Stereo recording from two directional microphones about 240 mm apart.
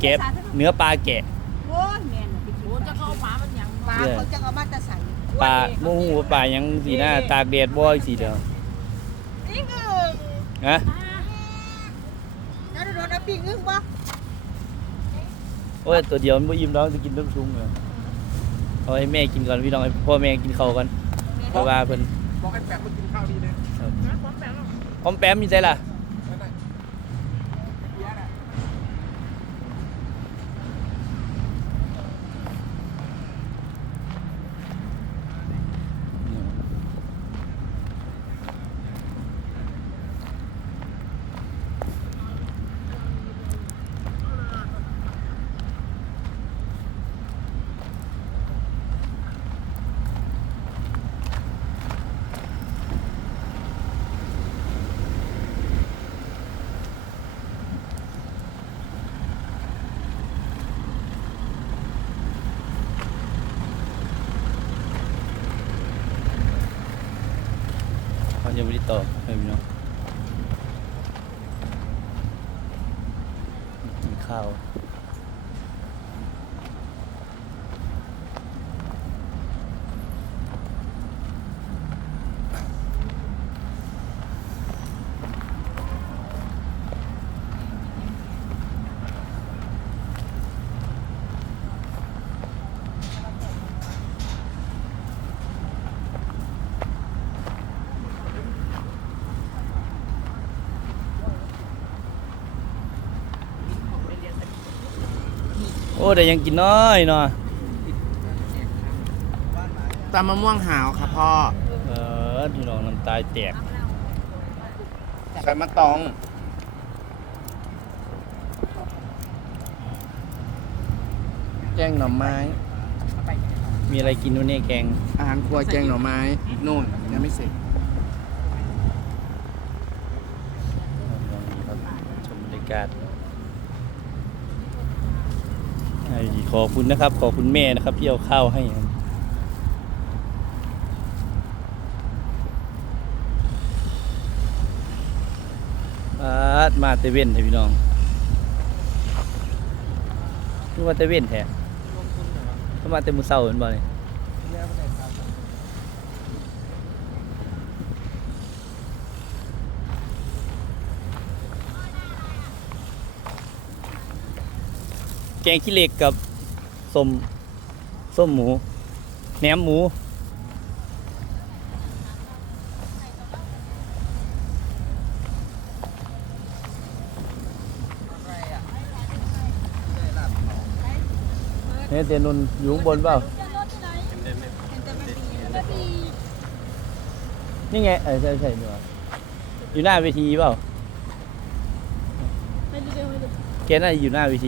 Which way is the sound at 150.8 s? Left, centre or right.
Centre.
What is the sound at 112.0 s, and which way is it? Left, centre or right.
Speech, centre.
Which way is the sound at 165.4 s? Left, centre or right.
Centre.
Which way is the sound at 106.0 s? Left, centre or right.
Centre.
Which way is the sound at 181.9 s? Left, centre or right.
Centre.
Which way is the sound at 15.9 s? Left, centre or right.
Centre.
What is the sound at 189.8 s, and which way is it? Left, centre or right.
Speech, centre.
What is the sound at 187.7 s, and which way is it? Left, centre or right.
Speech, centre.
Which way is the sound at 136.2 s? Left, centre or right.
Centre.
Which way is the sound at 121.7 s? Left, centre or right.
Right.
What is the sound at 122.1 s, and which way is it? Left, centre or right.
Speech, right.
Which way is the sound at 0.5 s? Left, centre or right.
Centre.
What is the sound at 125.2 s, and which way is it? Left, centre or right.
Speech, right.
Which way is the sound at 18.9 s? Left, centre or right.
Centre.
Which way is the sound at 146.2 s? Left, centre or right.
Centre.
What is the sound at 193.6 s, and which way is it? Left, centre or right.
Speech, centre.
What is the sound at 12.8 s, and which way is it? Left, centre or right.
Vehicle, right.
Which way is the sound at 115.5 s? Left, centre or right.
Right.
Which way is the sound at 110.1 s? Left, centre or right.
Right.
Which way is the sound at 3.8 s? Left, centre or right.
Right.